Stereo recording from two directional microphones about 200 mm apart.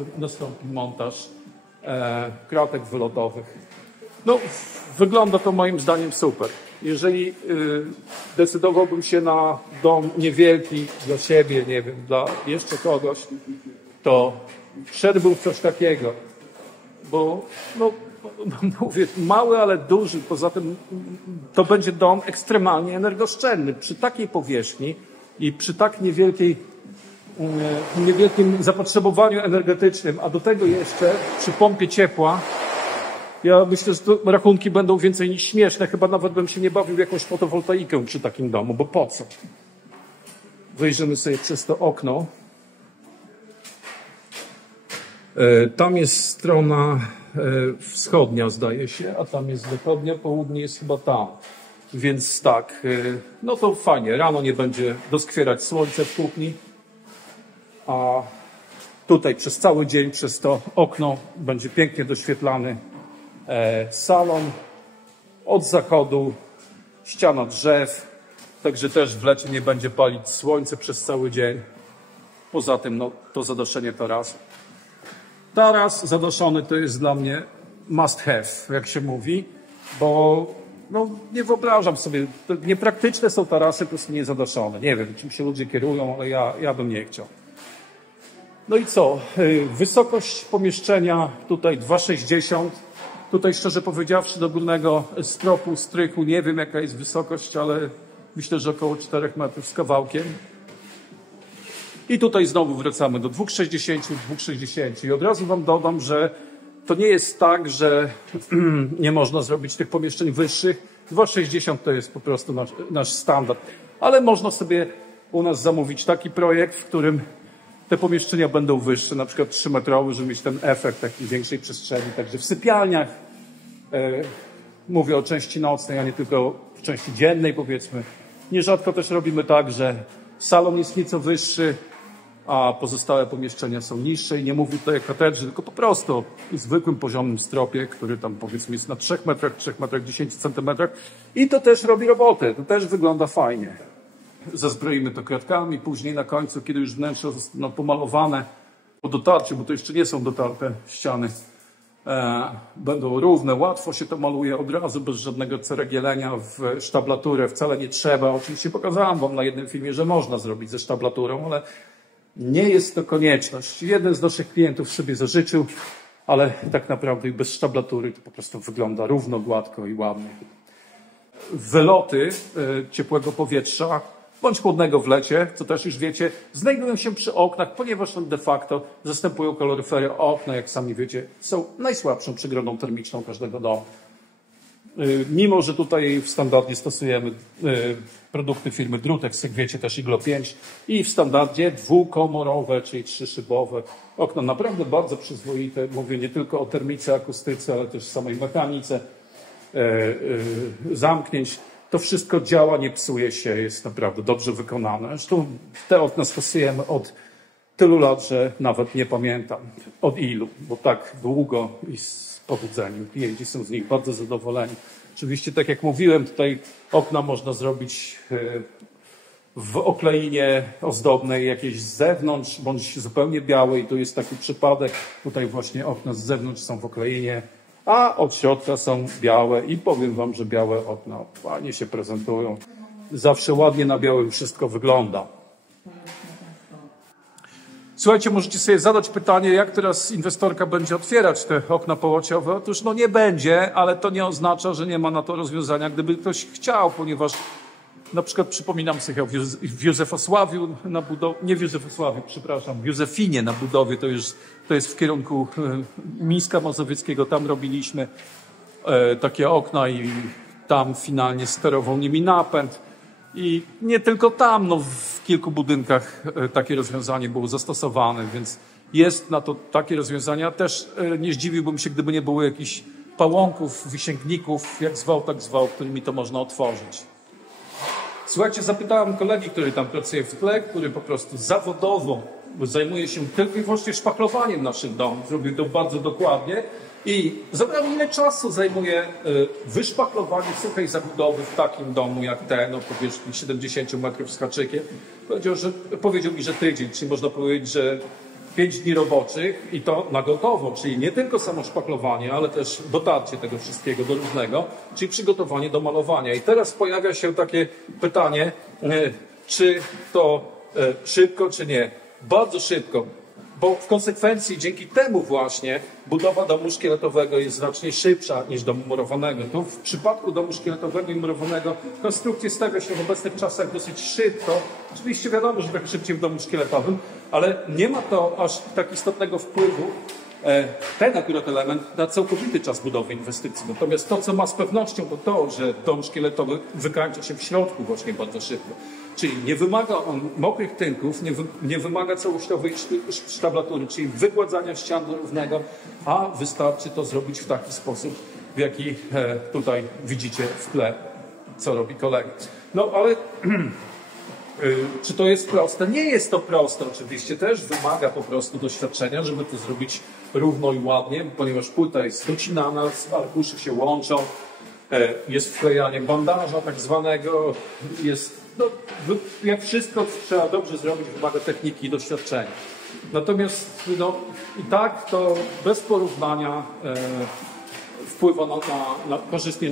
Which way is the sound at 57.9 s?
15° left (ahead or behind).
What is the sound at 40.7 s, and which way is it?
A man's voice, 10° left (ahead or behind).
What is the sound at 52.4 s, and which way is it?
A man's voice, 10° left (ahead or behind).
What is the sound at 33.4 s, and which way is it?
A man's voice, 15° left (ahead or behind).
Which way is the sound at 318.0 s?
Centre (ahead or behind).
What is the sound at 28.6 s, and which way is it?
A man's voice, 15° left (ahead or behind).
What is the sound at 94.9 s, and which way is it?
Speech, 5° left (ahead or behind).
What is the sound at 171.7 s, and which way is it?
Speech, 15° left (ahead or behind).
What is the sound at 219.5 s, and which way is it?
Speech, 10° left (ahead or behind).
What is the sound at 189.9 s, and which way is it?
A man's voice, 5° left (ahead or behind).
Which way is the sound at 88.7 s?
5° left (ahead or behind).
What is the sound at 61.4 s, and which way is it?
A man's voice, 10° left (ahead or behind).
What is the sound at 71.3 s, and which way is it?
A man's voice, 10° left (ahead or behind).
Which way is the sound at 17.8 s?
5° left (ahead or behind).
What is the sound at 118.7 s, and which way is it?
A man's voice, 10° left (ahead or behind).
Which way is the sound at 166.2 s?
15° left (ahead or behind).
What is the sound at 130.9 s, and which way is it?
A man's voice, 15° left (ahead or behind).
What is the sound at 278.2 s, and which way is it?
A man's voice, 5° left (ahead or behind).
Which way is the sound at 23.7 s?
10° left (ahead or behind).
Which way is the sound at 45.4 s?
10° left (ahead or behind).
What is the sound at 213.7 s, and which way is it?
Speech, 10° left (ahead or behind).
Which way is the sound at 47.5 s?
10° left (ahead or behind).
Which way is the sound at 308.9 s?
5° left (ahead or behind).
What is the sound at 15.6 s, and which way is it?
A man's voice, 15° left (ahead or behind).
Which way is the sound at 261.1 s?
Centre (ahead or behind).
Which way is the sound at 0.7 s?
10° left (ahead or behind).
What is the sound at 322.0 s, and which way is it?
Speech, 5° left (ahead or behind).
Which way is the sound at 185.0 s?
10° left (ahead or behind).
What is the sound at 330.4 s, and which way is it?
Speech, centre (ahead or behind).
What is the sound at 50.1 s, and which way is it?
Speech, 25° left (ahead or behind).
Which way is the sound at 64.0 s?
15° left (ahead or behind).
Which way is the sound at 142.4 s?
10° left (ahead or behind).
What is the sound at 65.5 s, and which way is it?
A man's voice, 15° left (ahead or behind).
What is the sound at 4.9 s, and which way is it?
A man's voice, 5° left (ahead or behind).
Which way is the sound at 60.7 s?
Centre (ahead or behind).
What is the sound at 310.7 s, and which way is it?
Speech, 5° left (ahead or behind).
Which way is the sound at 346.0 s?
Centre (ahead or behind).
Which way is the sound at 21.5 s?
10° left (ahead or behind).